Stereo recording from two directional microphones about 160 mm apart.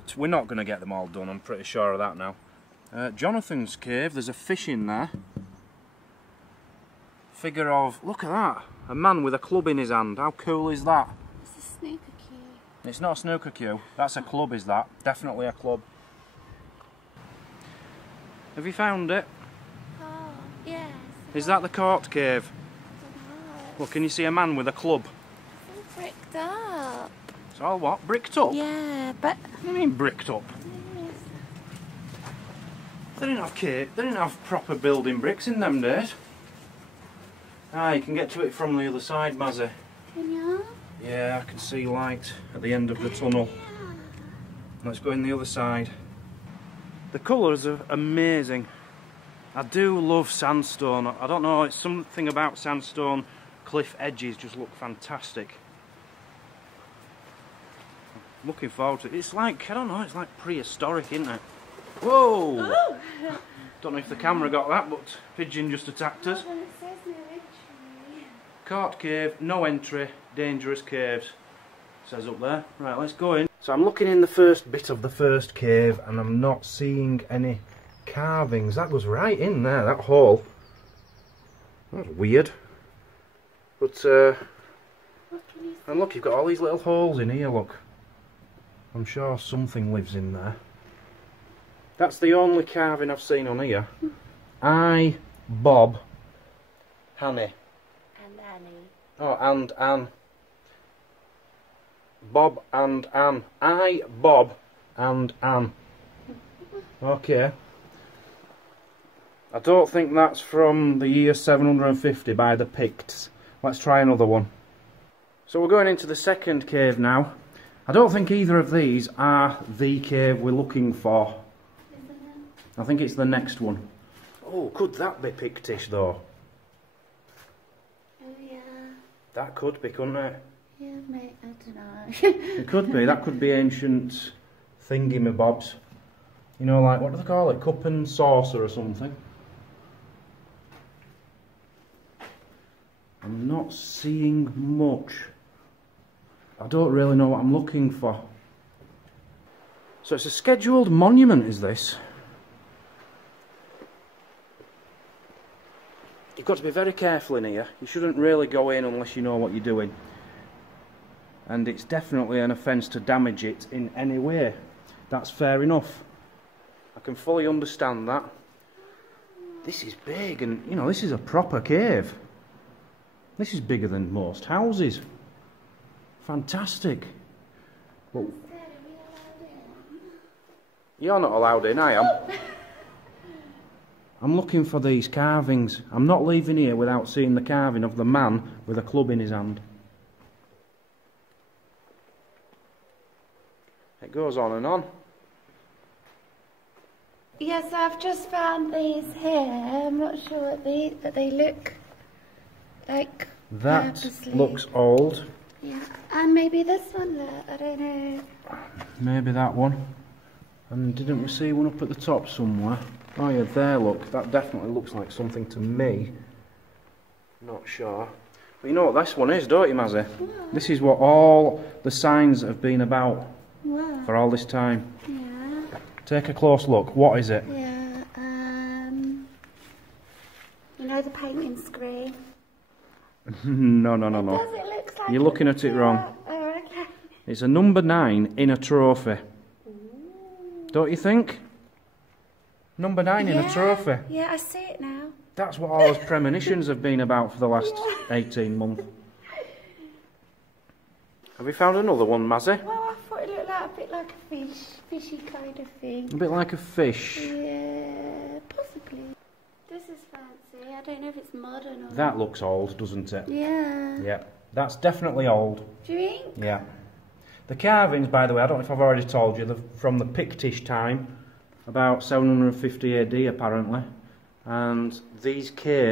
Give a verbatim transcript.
we're not going to get them all done, I'm pretty sure of that now. Uh, Jonathan's cave, there's a fish in there. Figure of, look at that, a man with a club in his hand. How cool is that? It's a snooker cue. It's not a snooker cue, that's a club, is that? Definitely a club. Have you found it? Oh, yes. Is that the court cave? Well, can you see a man with a club? It's all bricked up. It's all what? Bricked up? Yeah, but... What do you mean bricked up? Yes. They didn't have cave, they didn't have proper building bricks in them days. Ah, you can get to it from the other side, Mazzy. Can you? Yeah, I can see light at the end of the tunnel. Yeah. Let's go in the other side. The colours are amazing. I do love sandstone. I don't know, it's something about sandstone. Cliff edges just look fantastic. I'm looking forward to it. It's like, I don't know, it's like prehistoric, isn't it? Whoa! Oh. Don't know if the camera got that, but pigeon just attacked us. Oh, it says no entry. Court cave, no entry, dangerous caves. Says up there. Right, let's go in. So I'm looking in the first bit of the first cave and I'm not seeing any carvings. That was right in there, that hole. That's weird. But, uh, and look, you've got all these little holes in here, look. I'm sure something lives in there. That's the only carving I've seen on here. I, Bob, Hanny. And Annie. Oh, and Anne. Bob and Anne. I, Bob and Anne. Okay. I don't think that's from the year seven hundred fifty by the Picts. Let's try another one. So we're going into the second cave now. I don't think either of these are the cave we're looking for. I think it's the next one. Oh, could that be Pictish though? Oh yeah. That could be, couldn't it? Yeah, mate, I don't know. It could be. That could be ancient thingy-mabobs. You know, like, what do they call it? Cup and saucer or something. I'm not seeing much. I don't really know what I'm looking for. So it's a scheduled monument, is this? You've got to be very careful in here. You shouldn't really go in unless you know what you're doing. And it's definitely an offence to damage it in any way. That's fair enough. I can fully understand that. This is big and, you know, this is a proper cave. This is bigger than most houses. Fantastic. But you're not allowed in, I am. I'm looking for these carvings. I'm not leaving here without seeing the carving of the man with a club in his hand. It goes on and on. Yes, I've just found these here. I'm not sure what they, but they look like that purposely. Looks old. Yeah, and maybe this one there, I don't know. Maybe that one. And didn't we see one up at the top somewhere? Oh yeah, there, look. That definitely looks like something to me. Not sure. But you know what this one is, don't you, Mazzy? What? This is what all the signs have been about. What? For all this time. Yeah. Take a close look. What is it? Yeah, um... you know the painting screen? no, no, no, it no. Does, it looks like You're looking at it wrong. Oh, okay. It's a number nine in a trophy. Ooh. Don't you think? Number nine yeah. in a trophy. Yeah, I see it now. That's what all those premonitions have been about for the last yeah. eighteen months. Have we found another one, Mazzy? Well, I thought it looked like a bit like a fish, fishy kind of thing. A bit like a fish? Yeah, possibly. This is fancy. I don't know if it's modern or... That looks old, doesn't it? Yeah. Yeah, that's definitely old. Do you think? Yeah. The carvings, by the way, I don't know if I've already told you, they're from the Pictish time, about seven hundred fifty A D apparently. And these caves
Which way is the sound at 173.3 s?
15° left (ahead or behind).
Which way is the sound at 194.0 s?
10° left (ahead or behind).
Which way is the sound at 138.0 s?
20° left (ahead or behind).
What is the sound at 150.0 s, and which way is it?
Speech, 10° left (ahead or behind).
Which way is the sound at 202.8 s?
65° left (ahead or behind).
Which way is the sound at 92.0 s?
10° left (ahead or behind).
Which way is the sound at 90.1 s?
15° left (ahead or behind).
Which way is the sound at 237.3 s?
Centre (ahead or behind).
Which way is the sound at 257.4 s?
65° left (ahead or behind).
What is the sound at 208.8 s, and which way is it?
Speech, 5° left (ahead or behind).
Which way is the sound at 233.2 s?
Centre (ahead or behind).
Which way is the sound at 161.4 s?
15° left (ahead or behind).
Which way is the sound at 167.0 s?
20° left (ahead or behind).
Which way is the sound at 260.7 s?
35° right (ahead or behind).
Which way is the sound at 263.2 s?
85° right.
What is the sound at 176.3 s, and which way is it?
Speech, 15° left (ahead or behind).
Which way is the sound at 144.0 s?
15° left (ahead or behind).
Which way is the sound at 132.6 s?
15° left (ahead or behind).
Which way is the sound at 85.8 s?
5° left (ahead or behind).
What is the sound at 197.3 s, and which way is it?
A woman's voice, centre (ahead or behind).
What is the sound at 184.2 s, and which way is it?
Speech, 25° left (ahead or behind).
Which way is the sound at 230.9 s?
15° left (ahead or behind).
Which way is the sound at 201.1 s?
65° left (ahead or behind).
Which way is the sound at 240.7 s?
Centre (ahead or behind).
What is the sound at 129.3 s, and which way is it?
Speech, 15° left (ahead or behind).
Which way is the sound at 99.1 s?
25° left (ahead or behind).